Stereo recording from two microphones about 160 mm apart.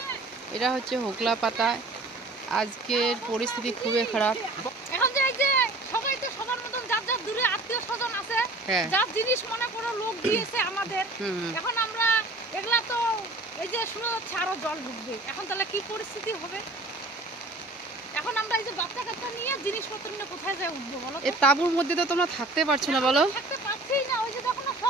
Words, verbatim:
এটা হচ্ছে হোকলা পাতা। আজকের পরিস্থিতি খুবই খারাপ। এখন যে এই যে সবাই তো সবার মতন যার যার দূরে আত্মীয় স্বজন আছে, যার জিনিস মনে করো লোক দিয়েছে আমাদের, এখন আমরা এগুলা তো এই যে শুনে যাচ্ছে আরো জল ঢুকবে, এখন তাহলে কি পরিস্থিতি হবে? এখন আমরা এই যে বাচ্চা কাচ্চা নিয়ে জিনিসপত্র নিয়ে কোথায় যাই উঠবো বলো? এই তাঁবুর মধ্যে তো তোমরা থাকতে পারছো না বলো? থাকতে পারছি না, ওই যে দেখো না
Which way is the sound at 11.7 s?
15° left (ahead or behind).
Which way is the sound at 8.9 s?
15° left (ahead or behind).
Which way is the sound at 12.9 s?
15° left (ahead or behind).